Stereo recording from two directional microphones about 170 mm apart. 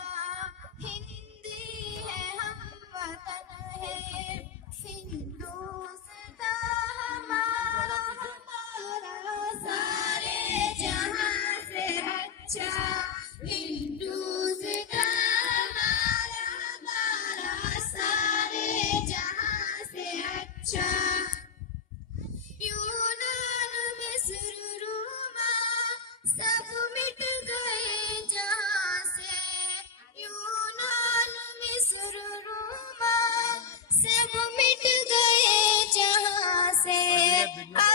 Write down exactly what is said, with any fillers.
हिंदी है हम वतन है हिंदुस्तान हमारा सारे जहां से अच्छा हिंदुस्तान हमारा हमारा सारे जहां से अच्छा यूनान मिस्र रोमा सब मिट गए जहां से यूनान मिस्र रोमा सब मिट गए जहां से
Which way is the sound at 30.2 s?
15° left (ahead or behind).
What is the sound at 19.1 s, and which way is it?
Child singing, 50° left (ahead or behind).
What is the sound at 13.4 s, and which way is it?
Music, 30° left (ahead or behind).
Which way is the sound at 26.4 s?
15° left (ahead or behind).